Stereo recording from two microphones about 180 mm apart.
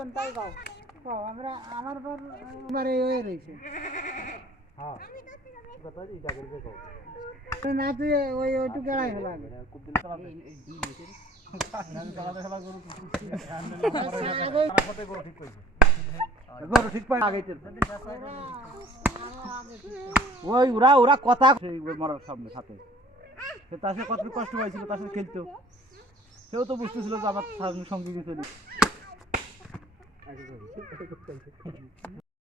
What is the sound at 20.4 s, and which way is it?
Speech, 20° right (ahead or behind).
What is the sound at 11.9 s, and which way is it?
Speech, 25° right (ahead or behind).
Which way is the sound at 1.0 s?
35° right (ahead or behind).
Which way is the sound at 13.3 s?
10° right (ahead or behind).